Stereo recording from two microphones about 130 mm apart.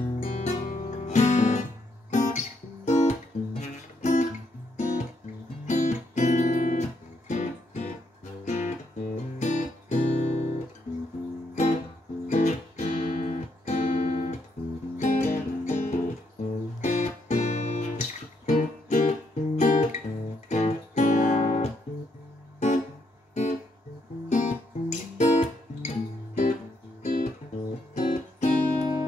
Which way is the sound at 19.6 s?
65° left (ahead or behind).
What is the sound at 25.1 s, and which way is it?
Music, 60° left (ahead or behind).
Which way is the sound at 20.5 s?
65° left (ahead or behind).